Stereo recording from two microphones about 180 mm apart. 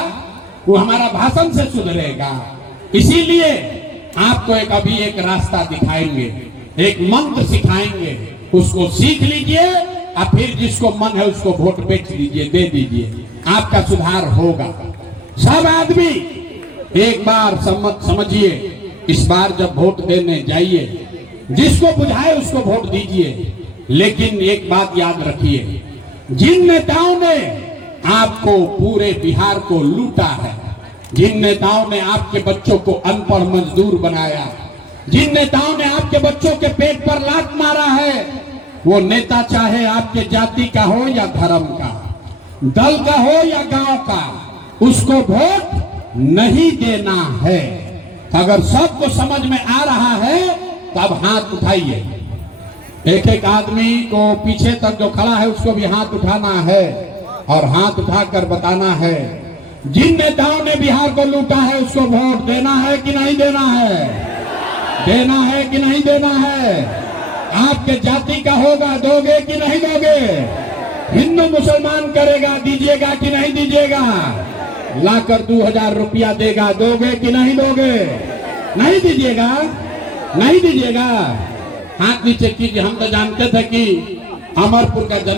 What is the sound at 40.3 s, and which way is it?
A man's voice, 55° right (ahead or behind).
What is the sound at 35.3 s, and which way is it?
Music, 40° right (ahead or behind).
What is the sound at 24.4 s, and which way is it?
Music, 40° right (ahead or behind).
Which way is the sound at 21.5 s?
50° right (ahead or behind).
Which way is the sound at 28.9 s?
40° right (ahead or behind).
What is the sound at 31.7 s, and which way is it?
A man's voice, 50° right (ahead or behind).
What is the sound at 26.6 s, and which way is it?
A man's voice, 45° right (ahead or behind).